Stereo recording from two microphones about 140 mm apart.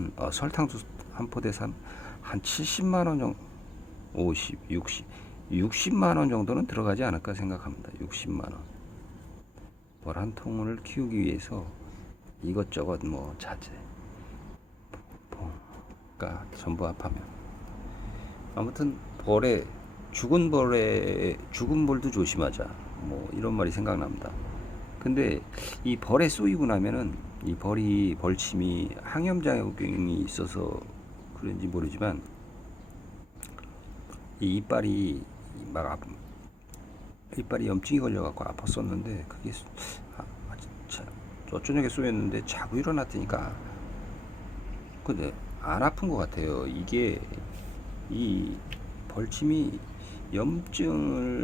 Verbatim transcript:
어, 설탕도 한 포대에서 한, 한 칠십만 원 정도, 오십, 육십, 육십만 원 정도는 들어가지 않을까 생각합니다. 육십만 원. 벌 한 통을 키우기 위해서 이것저것 뭐 자재, 그러니까 전부 합하면 아무튼 벌에 죽은 벌에 죽은 벌도 조심하자. 뭐 이런 말이 생각납니다. 근데 이 벌에 쏘이고 나면은 이 벌이 벌침이 항염작용이 있어서 그런지 모르지만 이 이빨이 막 아프, 이빨이 염증이 걸려갖고 아팠었는데 그게 아, 진짜 저녁에 쏘였는데 자고 일어났더니까 근데 안 아픈 것 같아요. 이게 이 벌침이 염증을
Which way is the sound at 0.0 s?
20° left (ahead or behind).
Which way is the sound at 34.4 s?
15° left (ahead or behind).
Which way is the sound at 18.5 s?
30° left (ahead or behind).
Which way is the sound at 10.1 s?
15° left (ahead or behind).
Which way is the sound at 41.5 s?
20° left (ahead or behind).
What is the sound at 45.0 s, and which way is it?
Speech, 20° left (ahead or behind).